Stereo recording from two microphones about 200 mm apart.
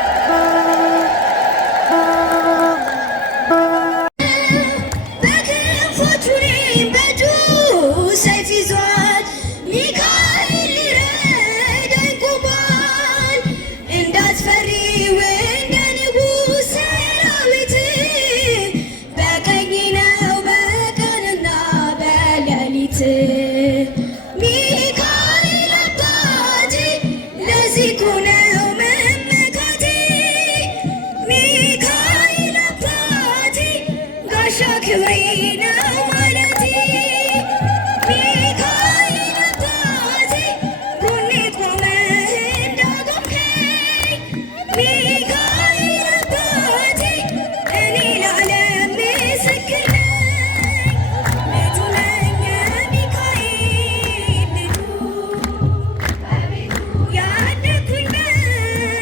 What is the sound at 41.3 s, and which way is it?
Music, 45° left (ahead or behind).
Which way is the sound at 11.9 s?
40° left (ahead or behind).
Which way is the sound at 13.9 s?
45° left (ahead or behind).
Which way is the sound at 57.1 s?
45° left (ahead or behind).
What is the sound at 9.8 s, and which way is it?
Music, 45° left (ahead or behind).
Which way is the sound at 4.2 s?
45° left (ahead or behind).